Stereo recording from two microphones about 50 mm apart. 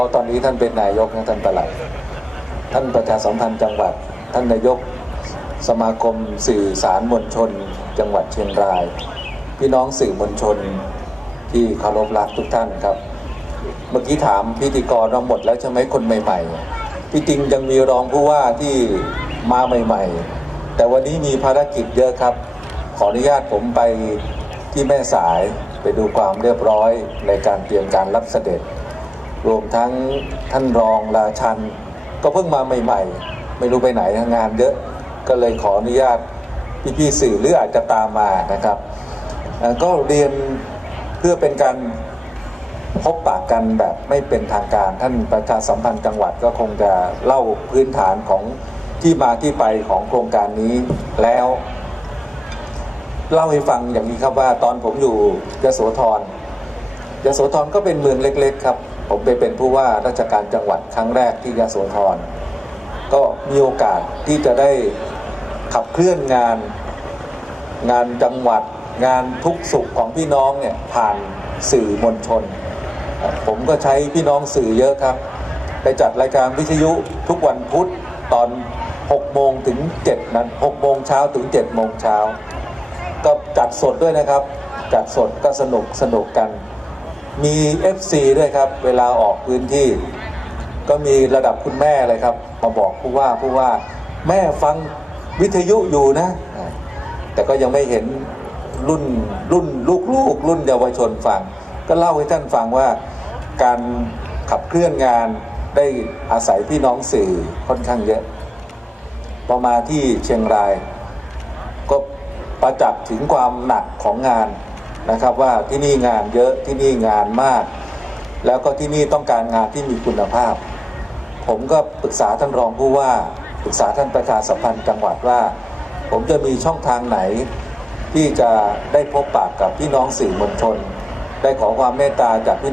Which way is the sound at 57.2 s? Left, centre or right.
Centre.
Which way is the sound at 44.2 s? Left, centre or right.
Centre.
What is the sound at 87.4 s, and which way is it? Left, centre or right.
A man's voice, centre.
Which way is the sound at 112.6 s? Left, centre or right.
Centre.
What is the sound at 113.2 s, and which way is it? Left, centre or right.
Speech, centre.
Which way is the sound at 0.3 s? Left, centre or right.
Centre.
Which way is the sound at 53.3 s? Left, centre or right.
Centre.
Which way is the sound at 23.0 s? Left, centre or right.
Centre.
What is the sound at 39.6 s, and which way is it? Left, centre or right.
A man's voice, centre.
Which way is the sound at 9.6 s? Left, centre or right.
Centre.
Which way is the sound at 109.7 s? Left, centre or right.
Centre.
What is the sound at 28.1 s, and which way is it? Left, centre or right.
A man's voice, centre.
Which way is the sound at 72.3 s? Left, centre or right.
Centre.